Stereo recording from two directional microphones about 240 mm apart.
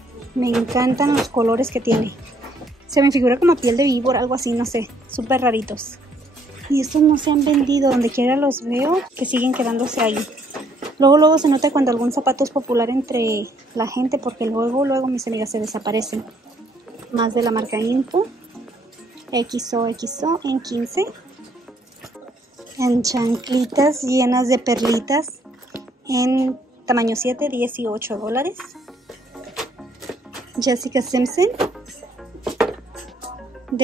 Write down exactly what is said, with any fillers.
Me encantan los colores que tiene. Se me figura como piel de víbora, algo así, no sé. Súper raritos. Y estos no se han vendido. Donde quiera los veo que siguen quedándose ahí. Luego, luego se nota cuando algún zapato es popular entre la gente, porque luego, luego mis amigas se desaparecen. Más de la marca Info. X O X O en quince. En chanclitas llenas de perlitas. En tamaño siete, dieciocho dólares. Jessica Simpson.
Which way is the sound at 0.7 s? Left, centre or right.
Centre.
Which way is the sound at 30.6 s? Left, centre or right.
Centre.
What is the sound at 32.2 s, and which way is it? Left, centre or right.
Music, centre.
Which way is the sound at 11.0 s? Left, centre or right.
Centre.